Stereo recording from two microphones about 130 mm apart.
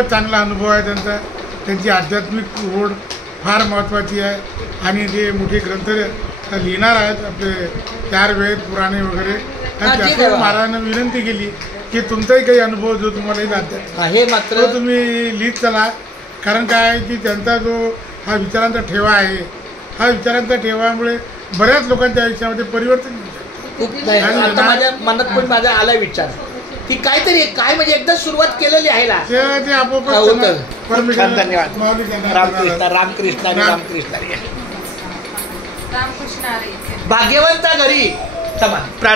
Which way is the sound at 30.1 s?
25° left (ahead or behind).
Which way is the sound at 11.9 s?
10° right (ahead or behind).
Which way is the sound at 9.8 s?
30° left (ahead or behind).